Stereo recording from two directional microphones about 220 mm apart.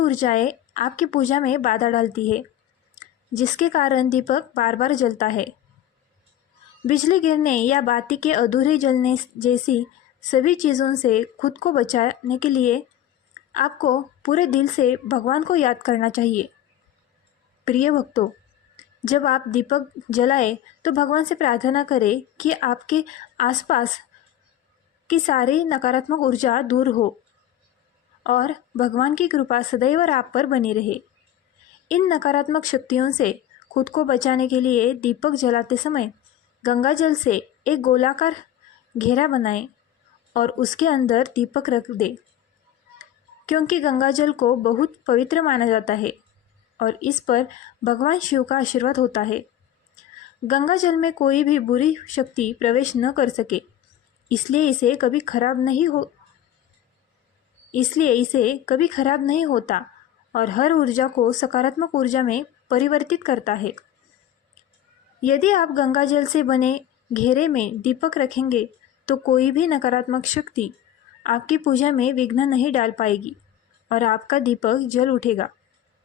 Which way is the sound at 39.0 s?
35° left (ahead or behind).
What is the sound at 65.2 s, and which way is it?
Speech, 35° left (ahead or behind).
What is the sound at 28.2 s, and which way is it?
A woman's voice, 35° left (ahead or behind).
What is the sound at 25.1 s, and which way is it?
A woman's voice, 35° left (ahead or behind).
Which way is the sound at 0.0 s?
35° left (ahead or behind).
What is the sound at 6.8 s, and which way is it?
A woman's voice, 35° left (ahead or behind).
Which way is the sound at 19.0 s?
35° left (ahead or behind).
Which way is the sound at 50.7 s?
35° left (ahead or behind).